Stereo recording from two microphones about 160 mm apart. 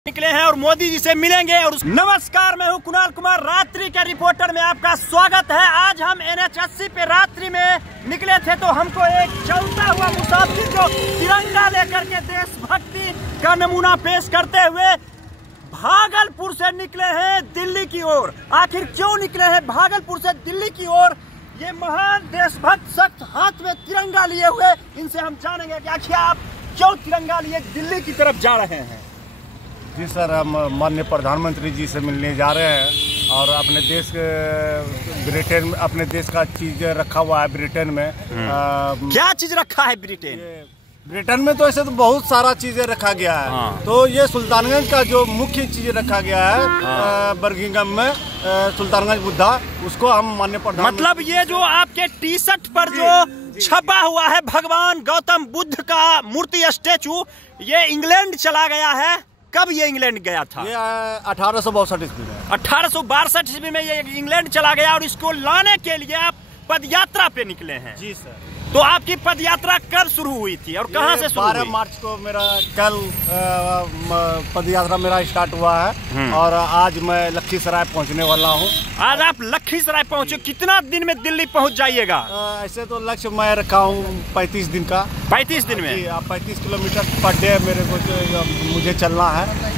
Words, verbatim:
निकले हैं और मोदी जी से मिलेंगे। और नमस्कार, मैं हूं कुणाल कुमार, रात्रि के रिपोर्टर में आपका स्वागत है। आज हम एन एच अस्सी पे रात्रि में निकले थे तो हमको एक चलता हुआ मुसाफिर जो तिरंगा लेकर के देशभक्ति का नमूना पेश करते हुए भागलपुर से निकले हैं दिल्ली की ओर। आखिर क्यों निकले हैं भागलपुर से दिल्ली की ओर? ये महान देशभक्त शख्स हाथ में तिरंगा लिए हुए, इनसे हम जानेंगे कि आखिर आप क्यों तिरंगा लिए दिल्ली की तरफ जा रहे हैं। जी सर, हम माननीय प्रधानमंत्री जी से मिलने जा रहे हैं और अपने देश के ब्रिटेन में अपने देश का चीज रखा हुआ है ब्रिटेन में। आ, क्या चीज रखा है ब्रिटेन? ब्रिटेन में तो ऐसे तो बहुत सारा चीजें रखा गया है। हाँ। तो ये सुल्तानगंज का जो मुख्य चीज रखा गया है, हाँ। बर्मिंघम में सुल्तानगंज बुद्धा, उसको हम माननीय प्रधानमंत्री मतलब ये जो आपके टी शर्ट पर जो छपा हुआ है भगवान गौतम बुद्ध का मूर्ति स्टेचू, ये इंग्लैंड चला गया है। कब ये इंग्लैंड गया था? ये अठारह सौ बासठ ईस्वी में अठारह सौ बासठ ईस्वी में ये इंग्लैंड चला गया और इसको लाने के लिए आप पदयात्रा पे निकले हैं। जी सर। तो आपकी पदयात्रा कब शुरू हुई थी और कहां से शुरू हुई? बारह मार्च को मेरा कल पदयात्रा मेरा स्टार्ट हुआ है और आज मैं लखीसराय पहुंचने वाला हूं। आज आप लखीसराय पहुंचे, कितना दिन में दिल्ली पहुंच जाइएगा? ऐसे तो लक्ष्य मैं रखा हूं पैंतीस दिन का। पैंतीस दिन में? पैंतीस किलोमीटर पर डे मेरे को मुझे चलना है।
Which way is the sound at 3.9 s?
10° left (ahead or behind).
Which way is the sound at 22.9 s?
25° left (ahead or behind).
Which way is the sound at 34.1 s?
10° left (ahead or behind).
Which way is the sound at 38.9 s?
20° left (ahead or behind).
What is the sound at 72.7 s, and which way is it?
Speech, 10° right (ahead or behind).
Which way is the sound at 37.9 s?
10° left (ahead or behind).